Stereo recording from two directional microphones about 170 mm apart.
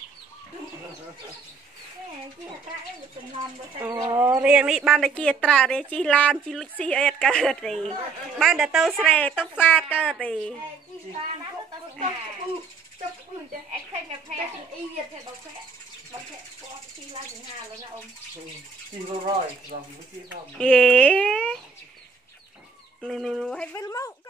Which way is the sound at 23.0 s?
Centre (ahead or behind).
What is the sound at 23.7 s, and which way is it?
Speech, 20° left (ahead or behind).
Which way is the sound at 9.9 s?
5° right (ahead or behind).